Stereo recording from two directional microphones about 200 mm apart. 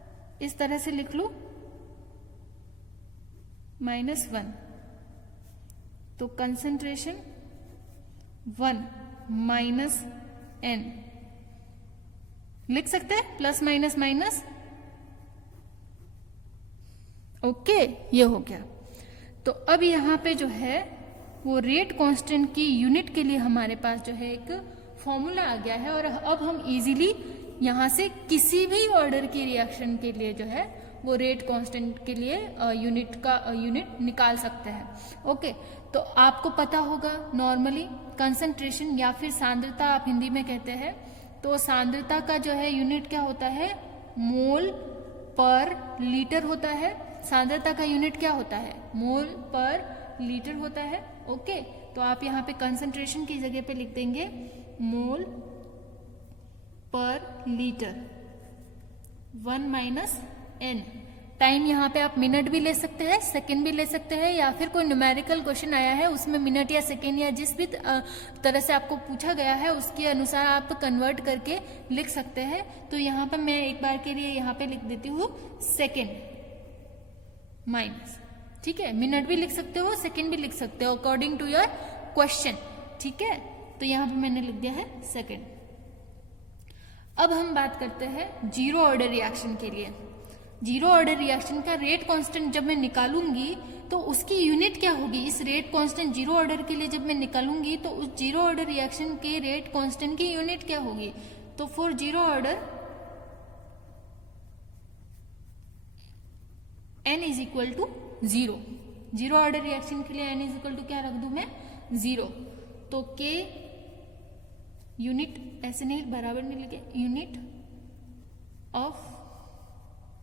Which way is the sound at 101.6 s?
35° right (ahead or behind).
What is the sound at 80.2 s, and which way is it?
A woman's voice, 45° right (ahead or behind).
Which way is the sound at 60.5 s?
40° right (ahead or behind).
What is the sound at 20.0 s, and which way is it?
A woman's voice, 45° right (ahead or behind).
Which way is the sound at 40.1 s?
45° right (ahead or behind).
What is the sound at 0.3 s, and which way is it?
A woman's voice, 40° right (ahead or behind).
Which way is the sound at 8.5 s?
40° right (ahead or behind).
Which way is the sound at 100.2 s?
40° right (ahead or behind).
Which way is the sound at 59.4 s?
40° right (ahead or behind).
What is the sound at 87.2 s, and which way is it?
A woman's voice, 40° right (ahead or behind).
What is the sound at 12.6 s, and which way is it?
A woman's voice, 45° right (ahead or behind).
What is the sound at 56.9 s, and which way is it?
A woman's voice, 35° right (ahead or behind).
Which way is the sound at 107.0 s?
40° right (ahead or behind).